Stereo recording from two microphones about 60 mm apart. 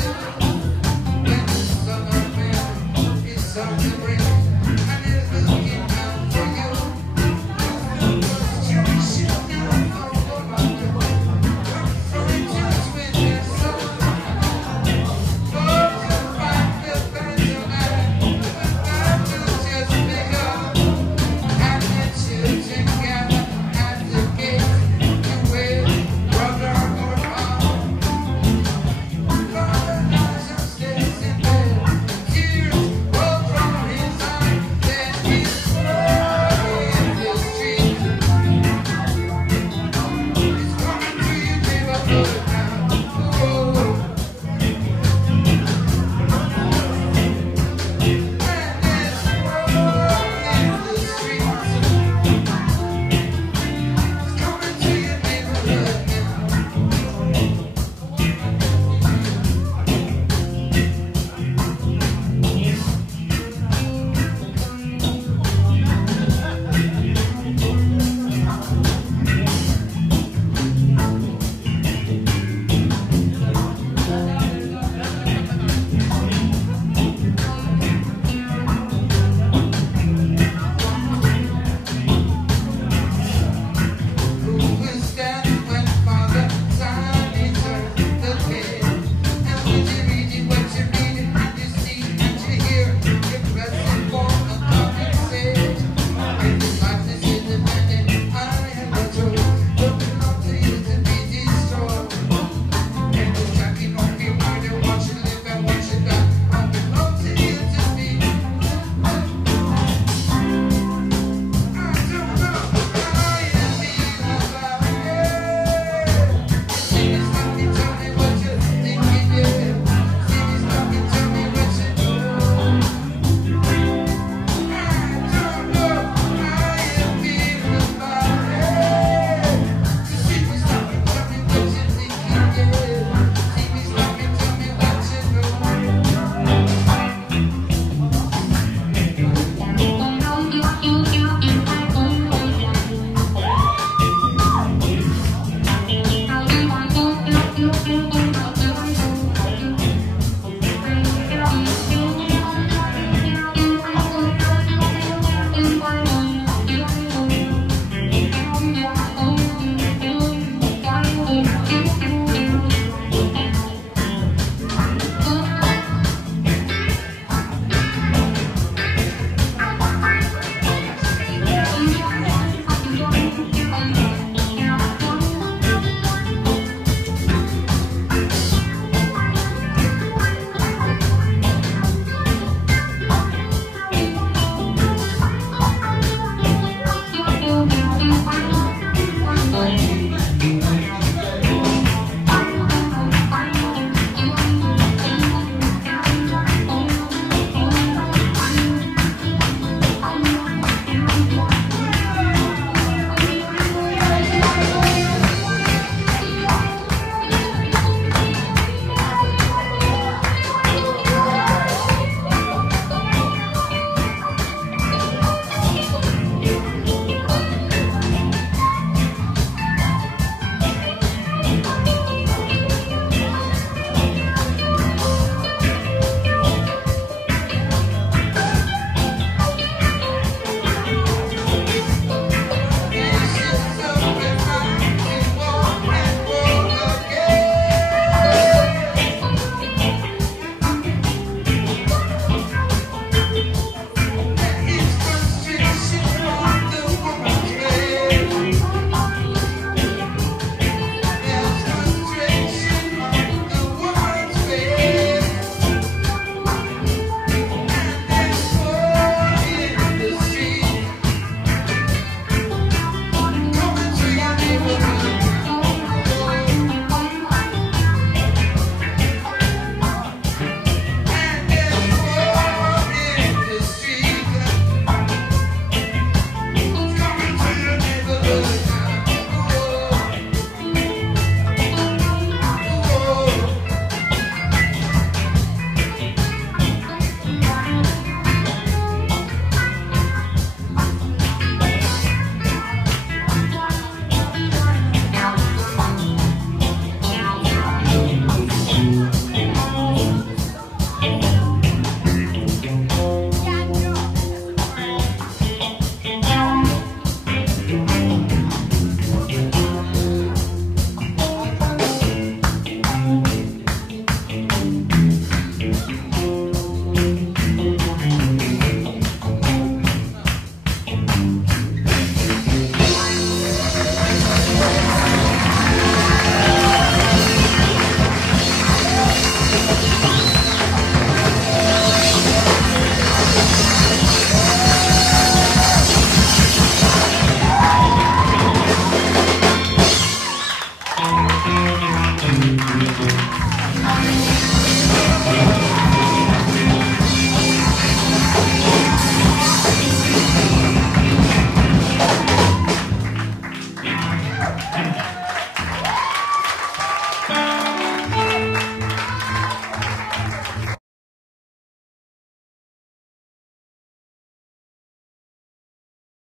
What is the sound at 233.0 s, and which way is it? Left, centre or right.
Music, centre.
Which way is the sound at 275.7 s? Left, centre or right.
Centre.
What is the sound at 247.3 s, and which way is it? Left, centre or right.
Music, centre.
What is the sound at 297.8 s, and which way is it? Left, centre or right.
Music, centre.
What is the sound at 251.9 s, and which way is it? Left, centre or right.
Music, centre.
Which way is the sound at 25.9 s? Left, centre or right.
Centre.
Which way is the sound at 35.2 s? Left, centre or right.
Centre.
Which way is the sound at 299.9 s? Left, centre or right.
Centre.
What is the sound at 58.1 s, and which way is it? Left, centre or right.
Music, centre.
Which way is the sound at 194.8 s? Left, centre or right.
Centre.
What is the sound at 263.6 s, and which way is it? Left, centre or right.
Music, centre.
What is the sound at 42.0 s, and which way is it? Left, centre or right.
Music, centre.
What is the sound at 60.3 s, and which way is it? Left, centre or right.
Music, centre.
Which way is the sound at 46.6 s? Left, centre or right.
Centre.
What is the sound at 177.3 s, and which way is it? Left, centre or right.
Music, centre.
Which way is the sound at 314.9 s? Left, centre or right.
Centre.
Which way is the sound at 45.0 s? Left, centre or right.
Centre.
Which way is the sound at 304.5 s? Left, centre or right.
Centre.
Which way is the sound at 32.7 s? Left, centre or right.
Centre.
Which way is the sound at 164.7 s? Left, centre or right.
Centre.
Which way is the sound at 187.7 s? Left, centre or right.
Centre.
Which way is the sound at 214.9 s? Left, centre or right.
Centre.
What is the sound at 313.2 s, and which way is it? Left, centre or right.
Music, right.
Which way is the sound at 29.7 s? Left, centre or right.
Centre.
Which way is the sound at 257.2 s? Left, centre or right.
Centre.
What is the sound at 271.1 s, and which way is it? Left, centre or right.
Music, centre.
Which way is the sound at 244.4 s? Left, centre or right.
Centre.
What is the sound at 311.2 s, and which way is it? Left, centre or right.
Music, centre.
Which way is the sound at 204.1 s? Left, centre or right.
Centre.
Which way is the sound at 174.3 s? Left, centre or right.
Centre.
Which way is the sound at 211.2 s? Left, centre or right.
Centre.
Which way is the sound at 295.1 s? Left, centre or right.
Centre.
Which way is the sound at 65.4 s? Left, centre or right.
Centre.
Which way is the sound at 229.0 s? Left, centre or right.
Centre.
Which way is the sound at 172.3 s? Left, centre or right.
Centre.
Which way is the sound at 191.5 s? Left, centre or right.
Centre.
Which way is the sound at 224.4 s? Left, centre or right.
Centre.